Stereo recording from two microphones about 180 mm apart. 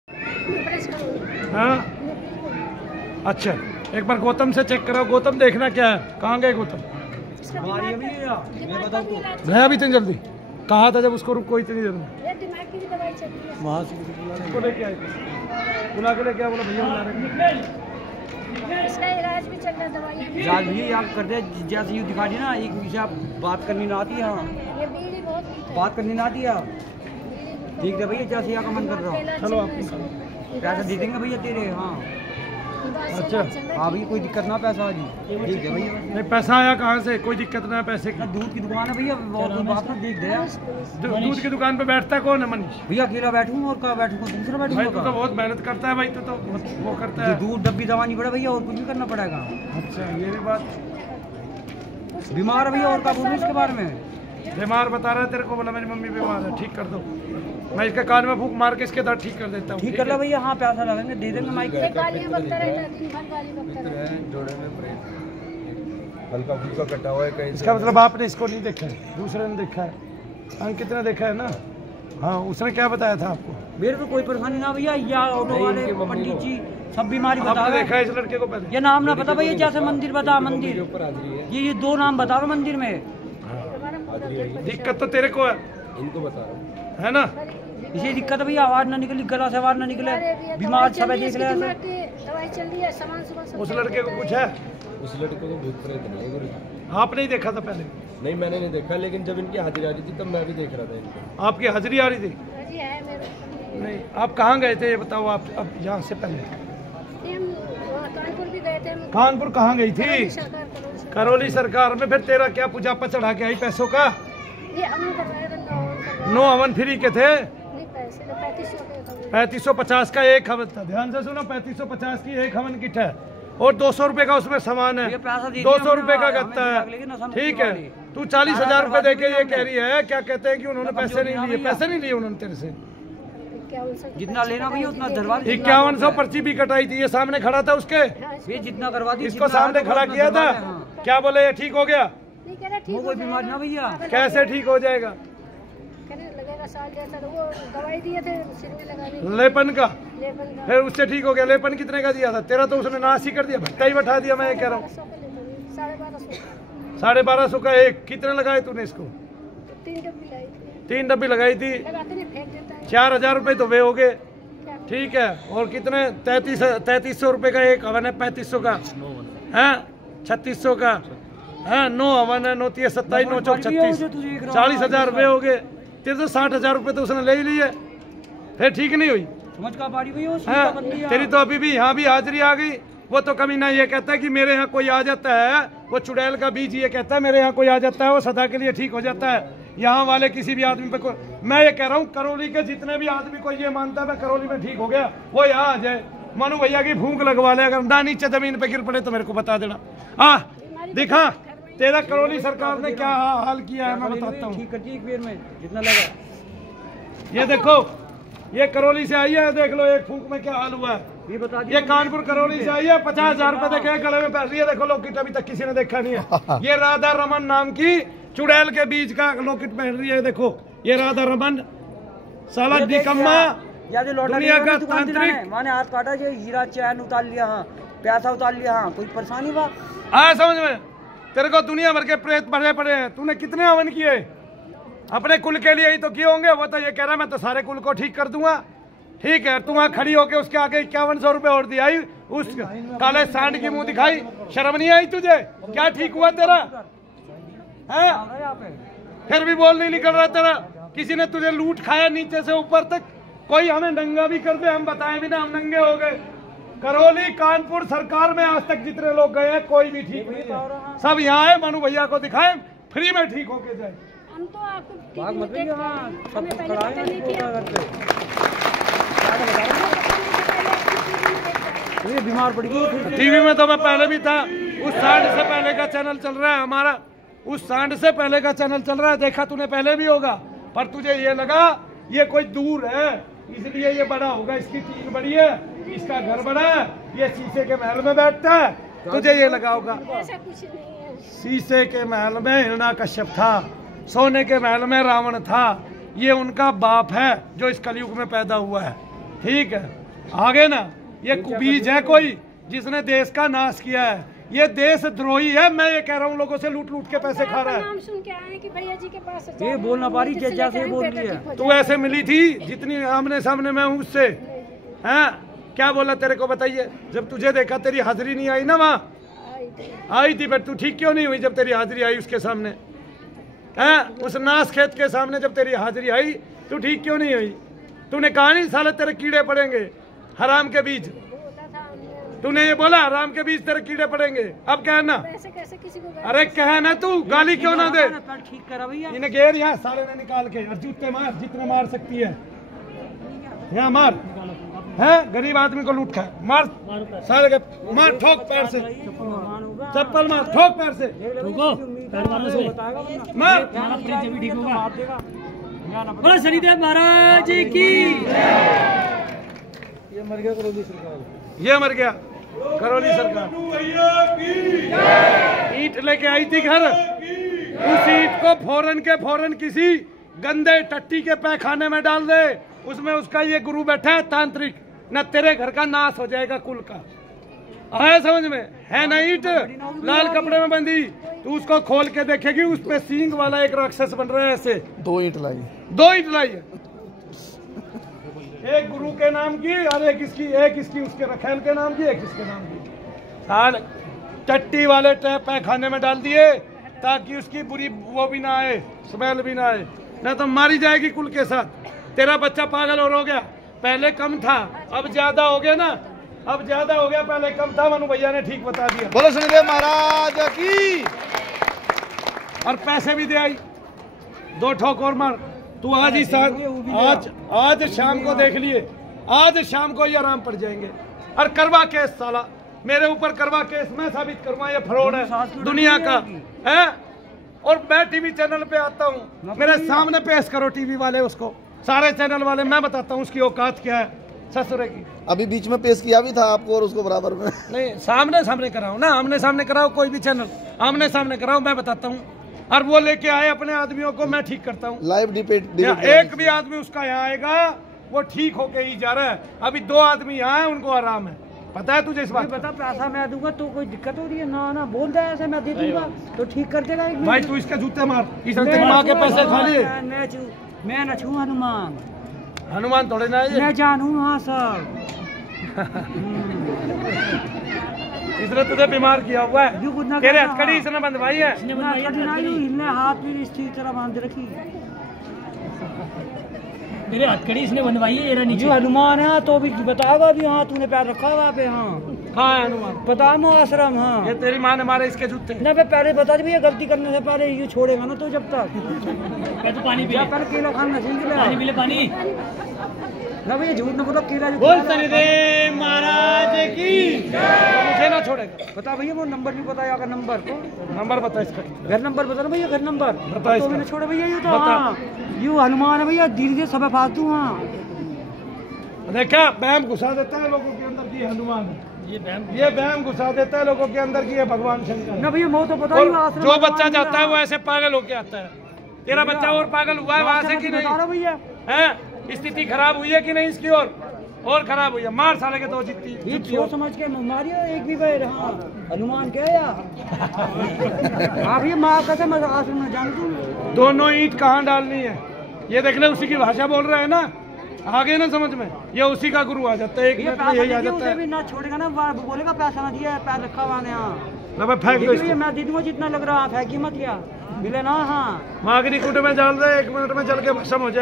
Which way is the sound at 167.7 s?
Centre (ahead or behind).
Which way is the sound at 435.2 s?
25° left (ahead or behind).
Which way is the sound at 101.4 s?
Centre (ahead or behind).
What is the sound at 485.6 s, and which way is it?
A man's voice, 50° left (ahead or behind).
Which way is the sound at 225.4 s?
10° left (ahead or behind).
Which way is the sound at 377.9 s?
5° left (ahead or behind).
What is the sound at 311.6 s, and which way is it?
A man's voice, 5° left (ahead or behind).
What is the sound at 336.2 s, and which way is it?
Speech, 10° left (ahead or behind).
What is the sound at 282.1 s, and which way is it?
A man's voice, 15° left (ahead or behind).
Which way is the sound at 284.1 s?
15° left (ahead or behind).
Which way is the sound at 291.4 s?
20° left (ahead or behind).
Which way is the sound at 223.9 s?
20° left (ahead or behind).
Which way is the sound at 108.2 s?
15° left (ahead or behind).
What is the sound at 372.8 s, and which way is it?
A man's voice, 5° right (ahead or behind).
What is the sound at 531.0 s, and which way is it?
A man's voice, 20° left (ahead or behind).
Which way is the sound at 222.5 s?
5° right (ahead or behind).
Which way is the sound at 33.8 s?
20° left (ahead or behind).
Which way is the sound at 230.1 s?
5° right (ahead or behind).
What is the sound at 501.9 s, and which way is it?
A man's voice, 20° left (ahead or behind).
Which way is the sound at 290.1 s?
5° right (ahead or behind).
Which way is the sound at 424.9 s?
5° left (ahead or behind).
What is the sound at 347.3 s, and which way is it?
A man's voice, 70° left (ahead or behind).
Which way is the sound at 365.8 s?
10° left (ahead or behind).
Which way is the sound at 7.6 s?
10° left (ahead or behind).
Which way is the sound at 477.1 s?
35° left (ahead or behind).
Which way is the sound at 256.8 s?
10° left (ahead or behind).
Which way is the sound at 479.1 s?
40° left (ahead or behind).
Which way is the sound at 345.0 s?
25° left (ahead or behind).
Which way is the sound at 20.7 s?
15° left (ahead or behind).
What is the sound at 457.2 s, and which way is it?
A man's voice, 5° right (ahead or behind).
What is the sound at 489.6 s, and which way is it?
Speech, 40° left (ahead or behind).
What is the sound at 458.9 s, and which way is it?
Speech, 30° left (ahead or behind).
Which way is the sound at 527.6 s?
25° left (ahead or behind).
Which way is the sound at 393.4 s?
10° left (ahead or behind).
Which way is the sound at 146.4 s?
15° left (ahead or behind).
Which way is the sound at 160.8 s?
5° left (ahead or behind).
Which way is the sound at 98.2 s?
30° left (ahead or behind).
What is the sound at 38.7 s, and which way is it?
Speech, 15° left (ahead or behind).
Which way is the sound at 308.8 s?
15° left (ahead or behind).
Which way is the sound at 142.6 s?
15° left (ahead or behind).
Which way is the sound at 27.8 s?
15° left (ahead or behind).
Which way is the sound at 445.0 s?
20° left (ahead or behind).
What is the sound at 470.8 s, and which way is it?
A man's voice, 10° right (ahead or behind).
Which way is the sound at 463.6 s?
15° left (ahead or behind).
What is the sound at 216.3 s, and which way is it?
A woman's voice, 20° left (ahead or behind).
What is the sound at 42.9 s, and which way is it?
Speech, 15° left (ahead or behind).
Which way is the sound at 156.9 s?
5° left (ahead or behind).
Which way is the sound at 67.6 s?
15° right (ahead or behind).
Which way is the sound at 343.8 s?
40° left (ahead or behind).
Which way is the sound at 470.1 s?
10° left (ahead or behind).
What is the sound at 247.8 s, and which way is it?
A man's voice, 15° left (ahead or behind).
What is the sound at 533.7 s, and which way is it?
A man's voice, 10° left (ahead or behind).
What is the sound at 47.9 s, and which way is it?
A man's voice, 15° left (ahead or behind).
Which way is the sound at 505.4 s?
15° left (ahead or behind).